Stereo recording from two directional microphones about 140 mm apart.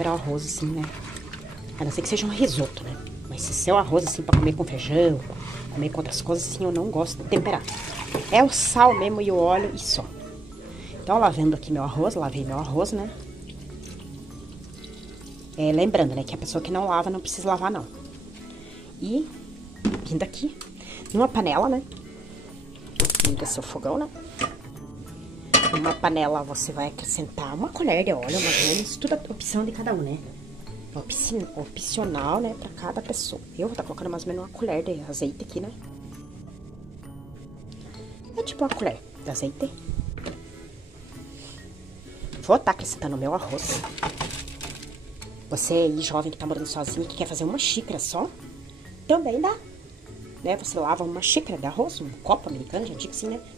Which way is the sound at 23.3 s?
Centre (ahead or behind).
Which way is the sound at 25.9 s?
5° right (ahead or behind).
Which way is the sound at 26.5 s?
20° right (ahead or behind).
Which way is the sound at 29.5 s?
50° right (ahead or behind).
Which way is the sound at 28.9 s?
30° right (ahead or behind).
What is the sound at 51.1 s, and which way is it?
Speech, 15° right (ahead or behind).